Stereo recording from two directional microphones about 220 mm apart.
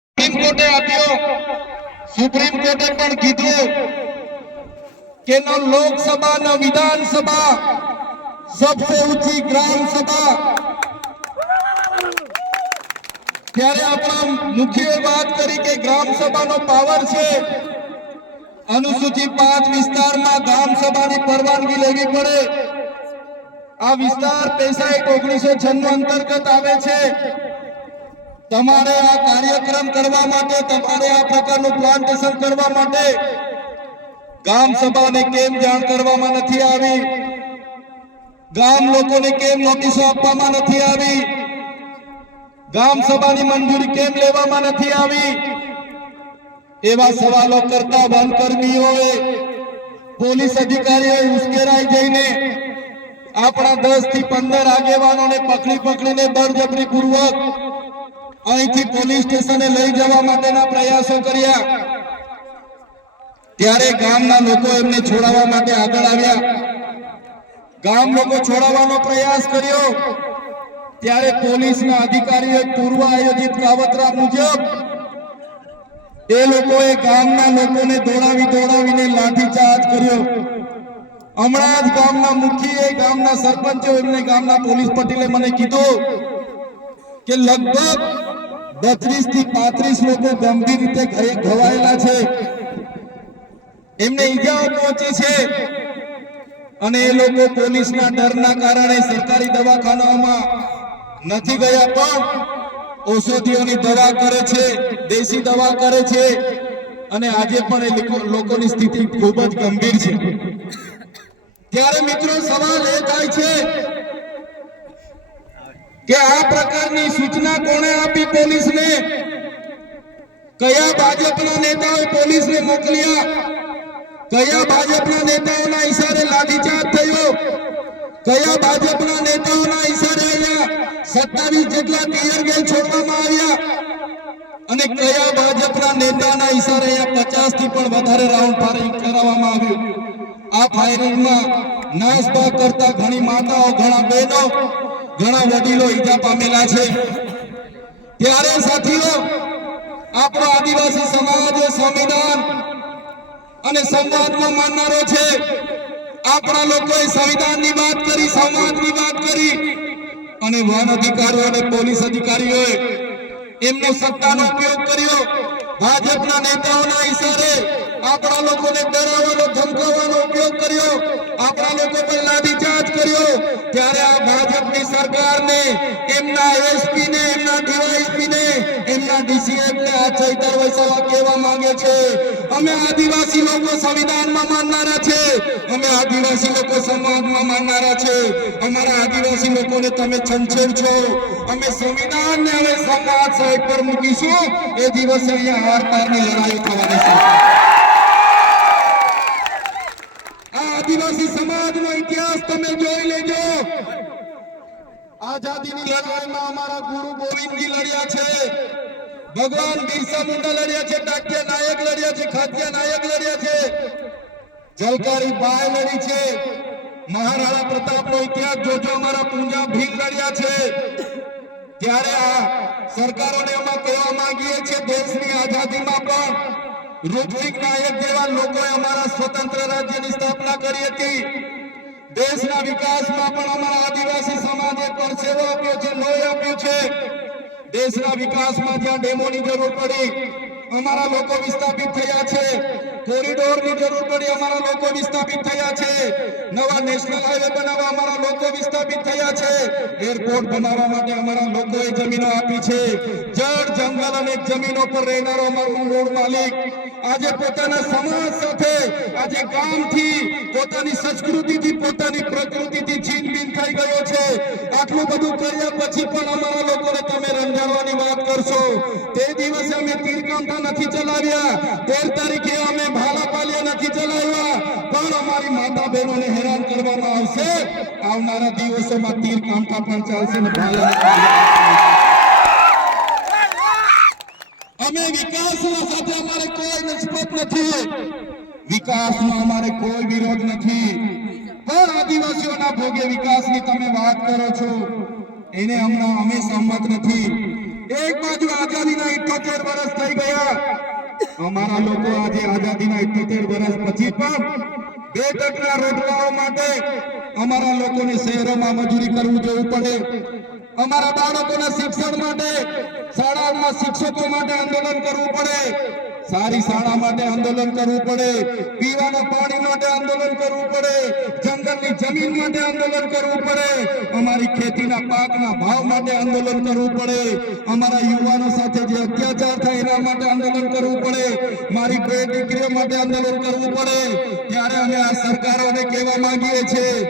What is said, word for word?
Supreme કોર્ટે આપ્યો, supreme કોર્ટે પણ કીધું કે ન લોકસભા ન વિધાનસભા, सबसे ऊंची ग्राम सभा। त्यारे अपना मुख्य बात करी के ग्राम सभा नो पावर छे, अनुसूची पांच विस्तार में ग्राम सभा की परवानगी लेवी पड़े। आ विस्तार पैसा एक ओगनीस सौ छन्नु अंतर्गत आवे छे। तमारे आ कार्यक्रम करवा माटे, तमारे आ प्रकारनु प्लांटेशन करवा माटे ग्राम सभा ने केम जाण करवामां नथी आवी, गाम लोगों ने केम नोटिसो आपवामां नथी आवी, गाम सभा की मंजूरी केम लेवामां नथी आवी, एवा सवालों करता वनकर्मीओए पोलीस अधिकारीओए उश्केराई जईने आपणा दस थी पंदर आगेवानों ने पकड़ी पकड़ीने बळजबरी पूर्वक अहींथी पोलीस स्टेशने लई जवा माटेना प्रयासो कर्या। त्यारे गामना लोको एमने छोड़ावा माटे आगळ आव्या। गाम लोको छोड़ावानो प्रयास कर्यो त्यारे पोलीसना अधिकारीओए पूर्व आयोजित कावतरा मुजब ए लोकोए गामना लोकोने दौड़ावी दौड़ावीने लाठीचार्ज कर्यो। हमणां ज गामना मुखीए गामना सरपंचो एमने गामना पोलीस पटेले मने कीधुं के लगभग बत्रीस थी पैंतीस लोको गंभीर रीते घवायेला छे, एमने ईजाओ पहोंची छे अने ए लोको पोलीसना डरना कारणे सरकारी दवाखानामां नथी गया पण औषधिओनी दवा करे छे, देशी दवा करे छे अने आजे पण ए लोकोनी स्थिति खूब ज गंभीर छे। त्यारे मित्रों सवाल ए थाय छे के आ प्रकारनी सूचना कोणे आपी पोलीस ने, कया भाजपना नेताओए पोलीस ने मोकल्या, कया भाजपना नेताओना इशारे लाठीचार्ज थयो, कया भाजपना नेताओना इशारे अहींया सत्तावीस जेटला टीयर गैस छोडवामां आव्या अने कया भाजपना नेताना इशारे अहींया पचास थी पण वधारे राउंड फायरिंग कराववामां आव्युं। आ फायरिंगमां नासभाग करता घणी माताओ, घणा बहनों, घणा वडीलो ईजा पामेला छे। त्यारे साथीओ आपणो आदिवासी समाज संविधान अने संवादनो माननारो छे। आपणा लोकोए संविधाननी वात करी, समाजनी वात करी अने वन अधिकारीओ अने पोलीस अधिकारीओए एमनो सत्तानो उपयोग कर्यो। भाजपना नेताओना इशारे आपणा लोकोने डरावવાનો, धमकावવાનો उपयोग कर्यो। આપણા લોકો પર લાઠીચાર્જ કર્યો ત્યારે આ ભાજપની સરકારને એમના એસપી ને એમના ડીવાયએસપી ને એમના ડીસીએફ ને આ ચૈતર વસાવા કહેવા માંગે છે અમે આદિવાસી લોકો સંવિધાનમાં માનનારા છે અમે આદિવાસી લોકો સમાજમાં માનનારા છે અમારા આદિવાસી લોકોને તમે છંછેડ છો અમે સંવિધાનને હવે સમાજ સાઈડ પર મૂકીશું એ દિવસે અહીંયા હાર પારની લડાઈ થવાની છે આદિવાસી સમાજનો ઇતિહાસ તમે જોઈ લેજો આઝાદીની લડાઈમાં અમારા ગુરુ ગોવિંદજી લડ્યા છે ભગવાન બિરસા મુંડા લડ્યા છે ટાટિયા નાયક લડ્યા છે ખાતિયા નાયક લડ્યા છે જલકારી બાઈ લડી છે મહારાણા પ્રતાપનો ઇતિહાસ જોજો અમારા પૂંજા ભીલ લડ્યા છે ત્યારે આ સરકારોને અમે કહેવા માંગીએ છીએ દેશની આઝાદીમાં પણ રૂપસિંહ નાયક જેવા લોકોએ અમારા સ્વતંત્ર રાજ્યની સ્થાપના કરી હતી દેશના વિકાસમાં પણ અમારા આદિવાસી સમાજે પરસેવો આપ્યો છે લોહી આપ્યું છે દેશના વિકાસમાં જ્યાં ડેમોની જરૂર પડી અમારા લોકો વિસ્થાપિત થયા છે કોરિડોરની જરૂર પડી અમારા લોકો વિસ્થાપિત થયા છે નવા નેશનલ હાઈવે બનાવવા અમારા લોકો વિસ્થાપિત થયા છે એરપોર્ટ બનાવવા માટે અમારા લોકોએ જમીનો આપી છે જળ જંગલ અને જમીનો પર રહેનારો અમારો મૂળ માલિક આજે પોતાના સમાજ સાથે આજે ગામથી પોતાની સંસ્કૃતિથી પોતાની પ્રકૃતિથી છીનબીન થઈ ગયો છે આટલું બધું કર્યા પછી પણ અમારા લોકોને તમે રંજાડવાની વાત કરશો તે દિવસે અમે તીરકાંઠા નથી ચલાવ્યા તેર તારીખે અમે ભાલાપાલિયા નથી ચલાવ્યા પણ અમારી માતા બહેનોને હેરાન કરવામાં આવશે આવનારા દિવસોમાં તીરકાંઠા પણ ચાલશે ને ભાલા અમે વિકાસના સાથે અમારે કોઈ નિસ્બત નથી વિકાસનો અમારે કોઈ વિરોધ નથી પણ આદિવાસીઓના ભોગે વિકાસની તમે વાત કરો છો એને હમણાં અમે સહમત નથી એક બાજુ આઝાદીના ઇઠ્યોતેર વર્ષ થઈ ગયા અમારા લોકો આજે આઝાદીના ઇઠ્યોતેર વર્ષ પછી પણ બે ટકના રોટલાઓ માટે અમારા લોકોને શહેરોમાં મજૂરી કરવું જવું પડે અમારા બાળકોના શિક્ષણ માટે શાળાઓમાં શિક્ષકો માટે આંદોલન કરવું પડે સારી શાળા માટે આંદોલન કરવું પડે પીવાના પાણી માટે આંદોલન કરવું પડે જંગલની જમીન માટે આંદોલન કરવું પડે અમારી ખેતીના પાકના ભાવ માટે આંદોલન કરવું પડે અમારા યુવાનો સાથે જે અત્યાચાર થાય એના માટે આંદોલન કરવું પડે મારી બે દીકરીઓ માટે આંદોલન કરવું પડે ત્યારે અમે આ સરકારોને કહેવા માંગીએ છીએ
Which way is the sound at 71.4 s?
60° right (ahead or behind).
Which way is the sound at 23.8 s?
50° right (ahead or behind).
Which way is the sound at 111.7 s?
55° right (ahead or behind).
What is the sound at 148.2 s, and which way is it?
A man's voice, 50° right (ahead or behind).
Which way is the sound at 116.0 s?
50° right (ahead or behind).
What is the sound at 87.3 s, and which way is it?
A man's voice, 50° right (ahead or behind).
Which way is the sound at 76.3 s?
60° right (ahead or behind).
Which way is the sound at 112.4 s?
55° right (ahead or behind).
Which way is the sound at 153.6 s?
55° right (ahead or behind).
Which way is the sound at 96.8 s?
50° right (ahead or behind).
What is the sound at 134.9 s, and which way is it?
A man's voice, 55° right (ahead or behind).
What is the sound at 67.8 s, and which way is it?
A man's voice, 50° right (ahead or behind).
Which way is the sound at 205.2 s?
15° left (ahead or behind).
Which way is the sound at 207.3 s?
50° right (ahead or behind).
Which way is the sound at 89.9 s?
50° right (ahead or behind).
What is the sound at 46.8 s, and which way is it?
A man's voice, 50° right (ahead or behind).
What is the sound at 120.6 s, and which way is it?
Speech, 55° right (ahead or behind).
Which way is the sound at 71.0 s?
45° right (ahead or behind).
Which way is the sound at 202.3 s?
55° right (ahead or behind).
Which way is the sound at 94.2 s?
50° right (ahead or behind).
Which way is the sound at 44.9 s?
50° right (ahead or behind).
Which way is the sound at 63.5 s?
50° right (ahead or behind).